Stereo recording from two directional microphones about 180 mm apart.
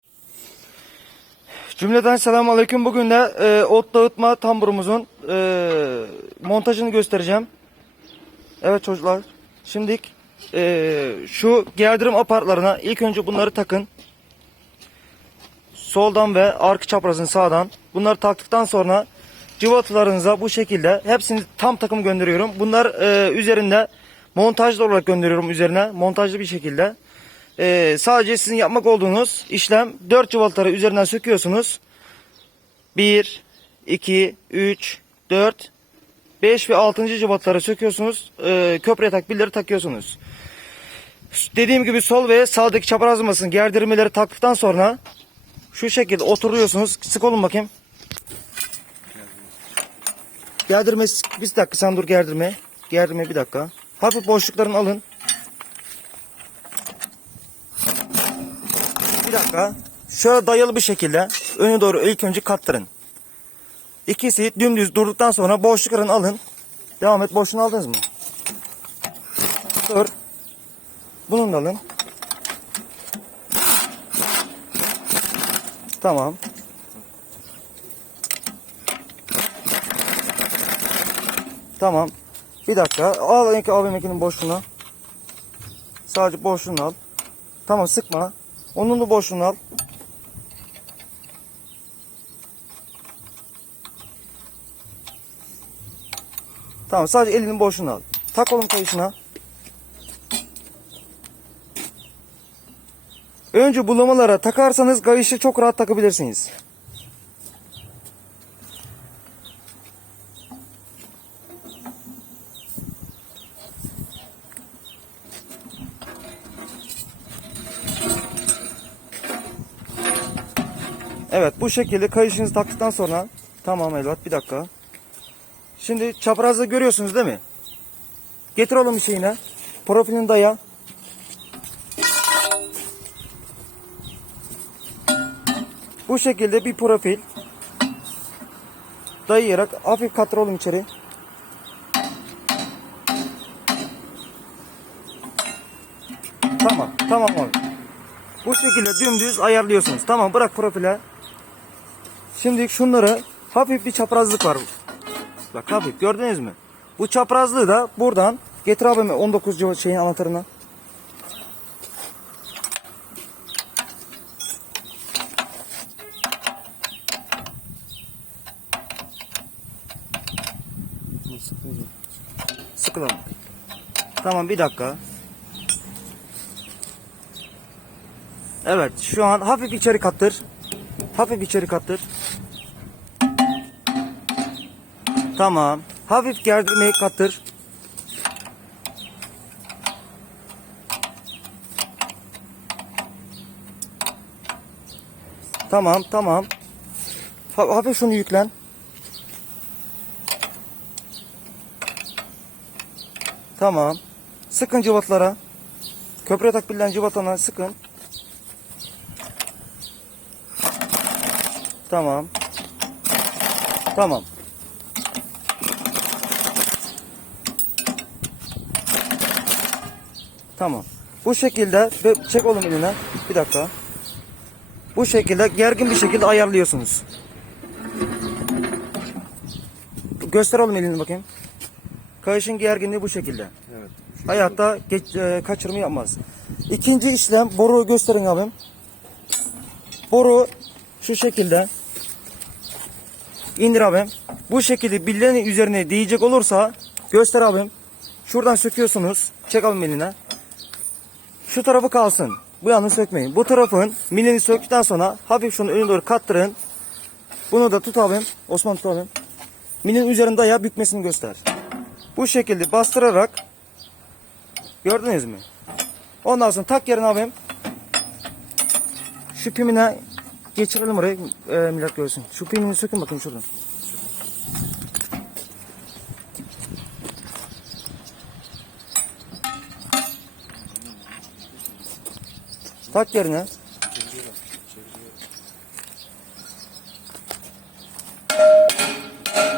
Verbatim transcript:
Cümleden selamünaleyküm. Bugün de e, ot dağıtma tamburumuzun e, montajını göstereceğim. Evet çocuklar. Şimdi e, şu gerdirim aparatlarına ilk önce bunları takın. Soldan ve arka çaprazın sağdan. Bunları taktıktan sonra cıvatalarınıza bu şekilde hepsini tam takım gönderiyorum. Bunlar e, üzerinde montajlı olarak gönderiyorum üzerine. Montajlı bir şekilde. Ee, sadece sizin yapmak olduğunuz işlem dört cıvataları üzerinden söküyorsunuz. bir, iki, üç, dört, beş ve altıncı cıvataları söküyorsunuz. Ee, köprüye takbilleri takıyorsunuz. Dediğim gibi sol ve sağdaki çaprazlamasını gerdirmeleri taktıktan sonra şu şekilde oturuyorsunuz. Sık olun bakayım. Gerdirme bir dakika, sen dur gerdirme. Gerdirme bir dakika. Hafif boşluklarını alın. Bir dakika. Şöyle dayalı bir şekilde öne doğru ilk önce kattırın. İkisi dümdüz durduktan sonra boşluklarını alın. Devam et. Boşluğunu aldınız mı? Dur. Bunu da alın. Tamam. Tamam. Bir dakika. Al A V M'nin boşluğunu. Sadece boşluğunu al. Tamam, sıkma. Onun da boşluğunu al. Tamam, sadece elinin boşluğunu al. Tak oğlum kayışına. Önce bulamalara takarsanız kayışı çok rahat takabilirsiniz. Evet, bu şekilde kayışınızı taktıktan sonra tamam evlat, bir dakika. Şimdi çaprazda görüyorsunuz değil mi? Getir oğlum bir şeyine. Profilini daya. Bu şekilde bir profil dayayarak hafif katır oğlum içeri. Tamam, tamam oğlum. Bu şekilde dümdüz ayarlıyorsunuz. Tamam, bırak profile. Şimdi şunları hafif bir çaprazlık var. Bak hafif, gördünüz mü? Bu çaprazlığı da buradan getir abime on dokuz şeyin anahtarına. Sıkılalım. Tamam, bir dakika. Evet, şu an hafif içeri kattır. Hafif içeri kattır. Tamam. Hafif gerdirmeyi kattır. Tamam, tamam. Hafif şunu yüklen. Tamam. Sıkın cıvatlara. Köprüye takbilen cıvatana sıkın. Tamam. Tamam. Tamam. Bu şekilde çek oğlum eline. Bir dakika. Bu şekilde gergin bir şekilde ayarlıyorsunuz. Göster oğlum elini bakayım. Kayışın gerginliği bu şekilde. Evet. Hayatta geç, e, kaçırma yapmaz. İkinci işlem boru gösterin abim. Boru şu şekilde. İndir abim. Bu şekilde billenin üzerine değecek olursa göster abim. Şuradan söküyorsunuz. Çek abim eline. Şu tarafı kalsın. Bu yanını sökmeyin. Bu tarafın milini söktükten sonra hafif şunu önüne doğru kattırın. Bunu da tut abim. Osman tut abim. Milinin üzerinde ayağı bükmesini göster. Bu şekilde bastırarak, gördünüz mü? Ondan sonra tak yerine abim. Şu pimine geçirelim oraya, e, millet görsün. Şu pimini sökün bakayım şuradan. Tak yerine.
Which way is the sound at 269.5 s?
10° left (ahead or behind).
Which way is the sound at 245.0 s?
Centre (ahead or behind).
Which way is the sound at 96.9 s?
5° left (ahead or behind).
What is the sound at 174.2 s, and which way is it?
Speech, centre (ahead or behind).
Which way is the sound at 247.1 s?
20° left (ahead or behind).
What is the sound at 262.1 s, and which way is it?
Speech, 5° left (ahead or behind).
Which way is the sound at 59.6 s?
15° left (ahead or behind).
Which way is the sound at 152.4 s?
5° left (ahead or behind).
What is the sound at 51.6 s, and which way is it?
Speech, 10° left (ahead or behind).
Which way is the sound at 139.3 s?
5° left (ahead or behind).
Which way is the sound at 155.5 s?
Centre (ahead or behind).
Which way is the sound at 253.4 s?
5° left (ahead or behind).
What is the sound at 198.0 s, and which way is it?
Speech, 15° left (ahead or behind).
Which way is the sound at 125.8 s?
Centre (ahead or behind).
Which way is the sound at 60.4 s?
Centre (ahead or behind).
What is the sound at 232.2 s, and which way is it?
Speech, centre (ahead or behind).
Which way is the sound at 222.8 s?
10° left (ahead or behind).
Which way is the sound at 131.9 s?
40° right (ahead or behind).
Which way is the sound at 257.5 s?
15° left (ahead or behind).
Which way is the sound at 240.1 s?
25° left (ahead or behind).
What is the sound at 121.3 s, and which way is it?
Speech, 5° left (ahead or behind).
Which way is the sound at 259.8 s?
25° left (ahead or behind).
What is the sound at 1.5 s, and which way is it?
Speech, 15° left (ahead or behind).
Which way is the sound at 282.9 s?
10° left (ahead or behind).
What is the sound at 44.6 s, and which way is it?
Speech, 5° left (ahead or behind).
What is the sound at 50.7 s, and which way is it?
Speech, 25° left (ahead or behind).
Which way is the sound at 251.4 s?
10° left (ahead or behind).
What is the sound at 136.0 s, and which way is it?
Speech, 10° left (ahead or behind).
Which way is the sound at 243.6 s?
5° left (ahead or behind).